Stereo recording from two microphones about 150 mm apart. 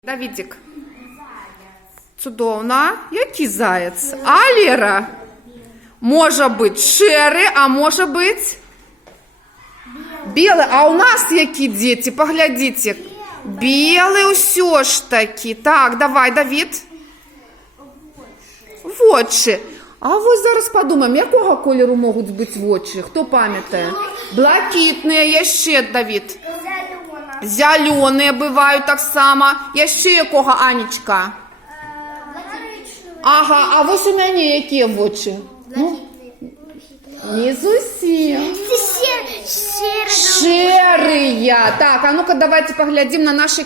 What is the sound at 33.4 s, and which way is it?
A woman's voice, 55° right (ahead or behind).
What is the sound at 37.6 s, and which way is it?
A woman's voice, 70° right (ahead or behind).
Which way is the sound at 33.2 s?
30° right (ahead or behind).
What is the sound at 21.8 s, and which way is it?
A woman's voice, 90° right.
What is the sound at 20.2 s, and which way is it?
A woman's voice, 55° right (ahead or behind).